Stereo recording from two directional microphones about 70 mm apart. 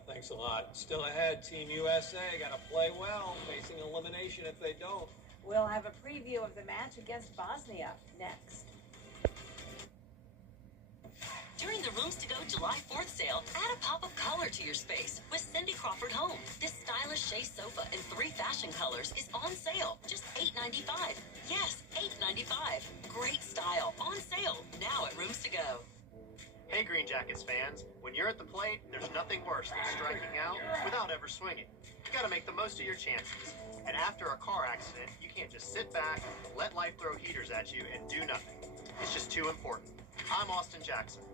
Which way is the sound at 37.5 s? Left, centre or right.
Left.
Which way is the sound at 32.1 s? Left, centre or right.
Left.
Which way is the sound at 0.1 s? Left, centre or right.
Left.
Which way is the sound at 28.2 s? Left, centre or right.
Left.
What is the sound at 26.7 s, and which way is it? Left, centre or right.
Music, left.